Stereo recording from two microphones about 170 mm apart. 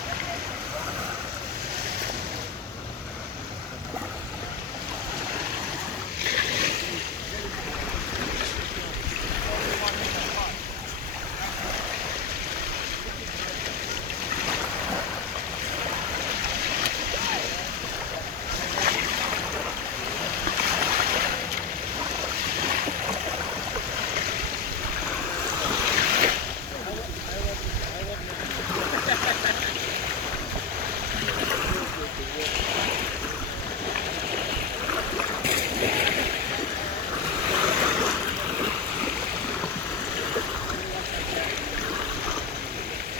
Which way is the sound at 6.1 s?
70° right (ahead or behind).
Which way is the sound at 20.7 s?
65° right (ahead or behind).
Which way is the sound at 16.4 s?
70° right (ahead or behind).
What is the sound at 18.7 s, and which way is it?
Boat, 70° right (ahead or behind).